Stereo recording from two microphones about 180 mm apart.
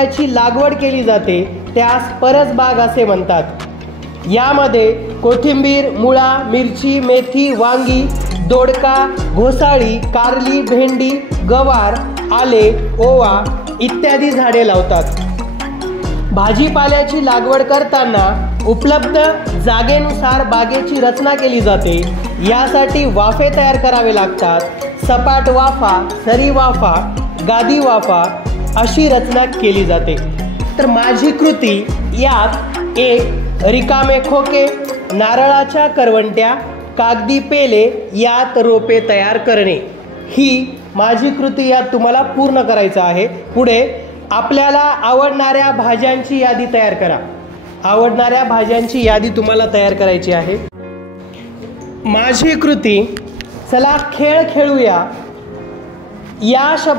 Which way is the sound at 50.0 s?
30° left (ahead or behind).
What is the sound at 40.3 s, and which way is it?
A woman's voice, 40° left (ahead or behind).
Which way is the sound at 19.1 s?
30° left (ahead or behind).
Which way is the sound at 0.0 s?
35° left (ahead or behind).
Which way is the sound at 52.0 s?
65° left (ahead or behind).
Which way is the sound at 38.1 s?
40° left (ahead or behind).